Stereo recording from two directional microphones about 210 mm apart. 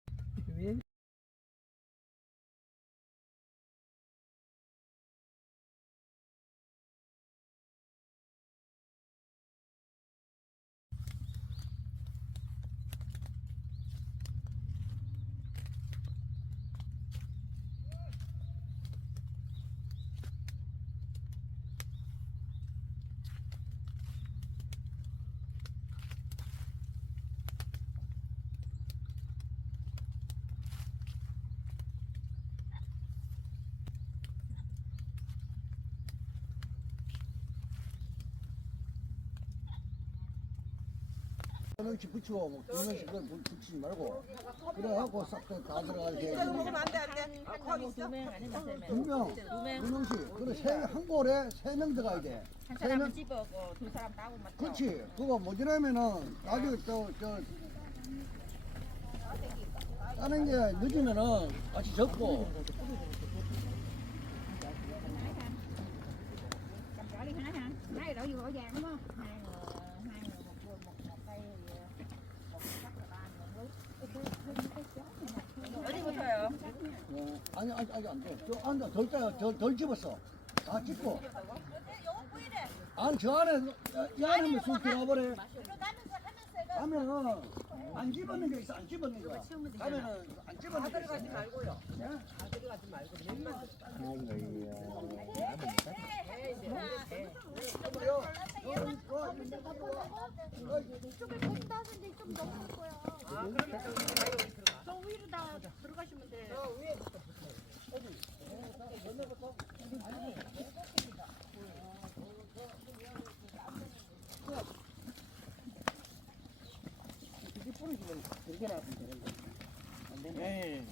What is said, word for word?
Evet. 는 붙이고 이런 식으로 붙이지 말고 그래갖고 싹 다 들어가게. 이거 먹으면 안 돼, 안 돼. 아, 거기 있어? 두 명 아니면 세 명? 두 명. 두 명씩. 그래 세 한 골에 세 명 들어가야 돼. 한 사람은 집어고 두 사람 따고 맞죠? 그렇지. 그거 모자라면은 나중에 또저 다른 게 늦으면은 같이 접고. Này đổ vô vàng đúng không? Hai người, hai người một người một một cây một cắt là ba người nước. 어디부터요? 아니 아니 아니 안 돼. 저 앉아 덜 짜요. 덜 집었어. 다 찍고. 아니 저 안에 이 안에 쑥 들어버려. 가면은 안 집었는 게 있어. 안 집었는 거. 가면은 안 집었는 게 있어. 다 들어가지 말고요. 다 들어가지 말고 맨만. 이쪽을 본다는데 좀 넘을 거야. 아, 저 위로 다 들어가시면 돼. 저 위에부터. 이게 뿌리지면 그렇게 나왔으면 되는데. 안 되네.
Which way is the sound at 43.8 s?
20° right (ahead or behind).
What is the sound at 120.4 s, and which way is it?
Speech, 10° left (ahead or behind).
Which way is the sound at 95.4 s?
5° left (ahead or behind).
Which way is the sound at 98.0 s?
10° right (ahead or behind).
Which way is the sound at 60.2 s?
25° right (ahead or behind).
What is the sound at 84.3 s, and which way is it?
Speech, 5° left (ahead or behind).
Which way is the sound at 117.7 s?
Centre (ahead or behind).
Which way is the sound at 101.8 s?
20° right (ahead or behind).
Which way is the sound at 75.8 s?
5° right (ahead or behind).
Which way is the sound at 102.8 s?
10° right (ahead or behind).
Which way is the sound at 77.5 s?
25° right (ahead or behind).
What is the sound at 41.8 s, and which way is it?
Speech, 15° right (ahead or behind).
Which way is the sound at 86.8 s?
5° right (ahead or behind).